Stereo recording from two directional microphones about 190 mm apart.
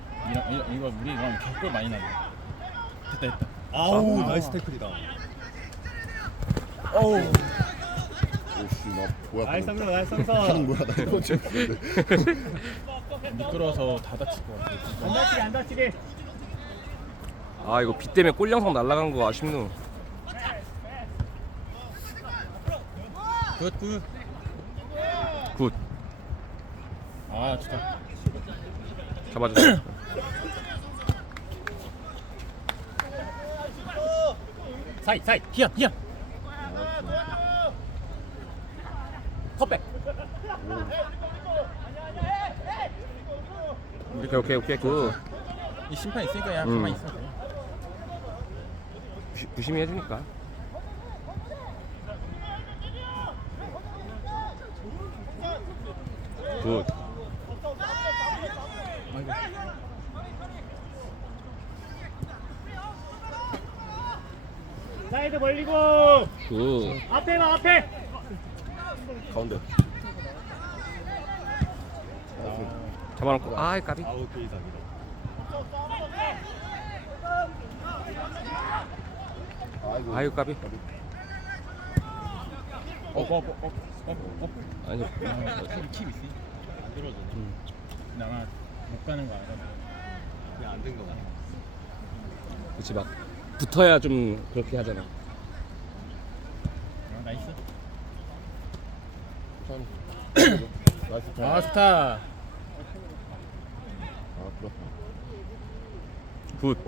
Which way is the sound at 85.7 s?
60° right (ahead or behind).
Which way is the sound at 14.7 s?
65° right (ahead or behind).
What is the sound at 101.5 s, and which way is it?
Speech, 50° right (ahead or behind).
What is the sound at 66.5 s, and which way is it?
Speech, 25° right (ahead or behind).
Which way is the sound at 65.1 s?
45° right (ahead or behind).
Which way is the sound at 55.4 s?
40° right (ahead or behind).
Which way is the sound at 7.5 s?
55° right (ahead or behind).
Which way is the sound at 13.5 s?
30° right (ahead or behind).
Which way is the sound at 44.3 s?
15° left (ahead or behind).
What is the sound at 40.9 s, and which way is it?
Speech, 50° right (ahead or behind).